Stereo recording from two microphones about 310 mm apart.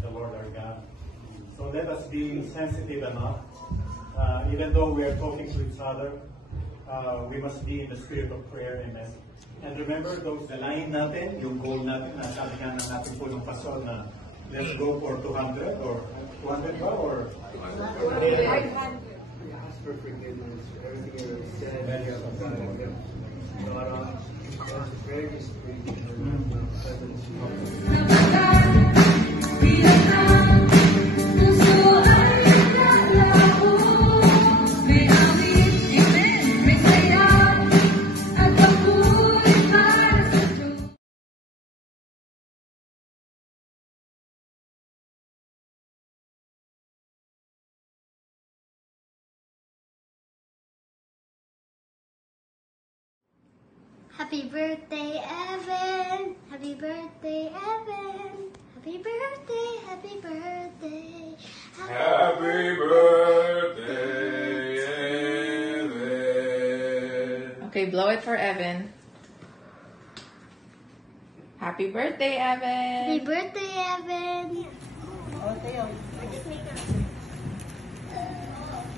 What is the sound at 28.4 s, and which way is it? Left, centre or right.
Music, left.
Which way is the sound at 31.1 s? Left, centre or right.
Left.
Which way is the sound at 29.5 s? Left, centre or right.
Left.